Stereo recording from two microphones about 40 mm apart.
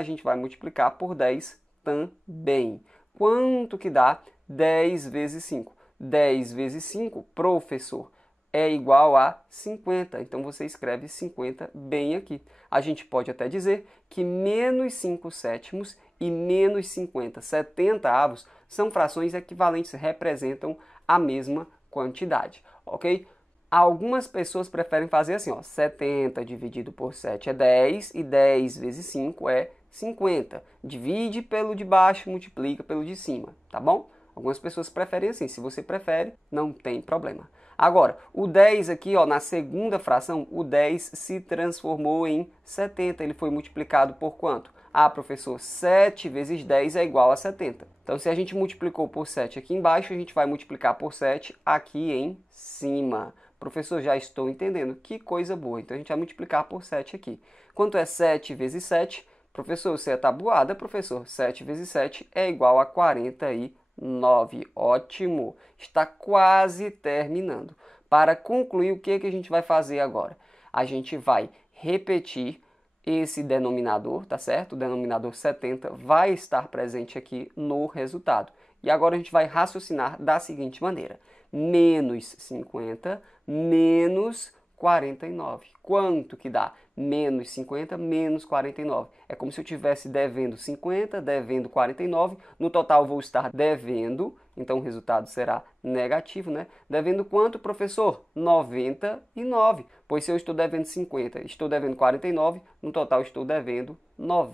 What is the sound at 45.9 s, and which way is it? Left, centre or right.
Speech, centre.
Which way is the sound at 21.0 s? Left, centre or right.
Centre.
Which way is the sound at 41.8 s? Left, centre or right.
Centre.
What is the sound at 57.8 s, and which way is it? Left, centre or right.
Speech, centre.